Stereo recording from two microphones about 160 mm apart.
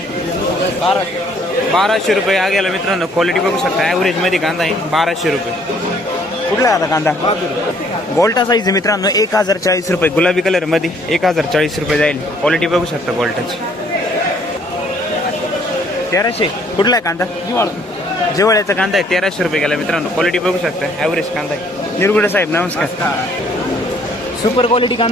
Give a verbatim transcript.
बाराशे रुपये हा गेला मित्रांनो. क्वालिटी बघू शकता ॲव्हरेजमध्ये कांदा आहे. बाराशे रुपये. कुठला आता कांदा? गोल्टा साईज मित्रांनो. एक हजार चाळीस रुपये गुलाबी कलरमध्ये एक हजार चाळीस रुपये जाईल. क्वालिटी बघू शकता गोल्टाची. तेराशे. कुठला आहे कांदा? जिवाळ्याचा कांदा आहे. तेराशे रुपये गेला मित्रांनो. क्वालिटी बघू शकता ॲव्हरेज कांदा आहे. निरगुडे साहेब नमस्कार. सुपर क्वालिटी कांदा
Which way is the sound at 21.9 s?
15° left (ahead or behind).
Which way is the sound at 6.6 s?
20° left (ahead or behind).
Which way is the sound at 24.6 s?
35° left (ahead or behind).